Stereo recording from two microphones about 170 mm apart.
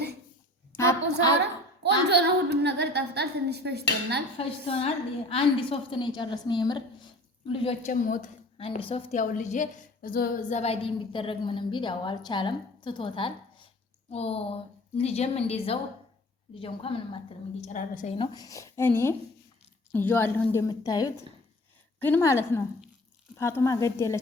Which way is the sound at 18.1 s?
25° left (ahead or behind).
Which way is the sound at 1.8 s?
80° right.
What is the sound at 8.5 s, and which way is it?
A woman's voice, 35° left (ahead or behind).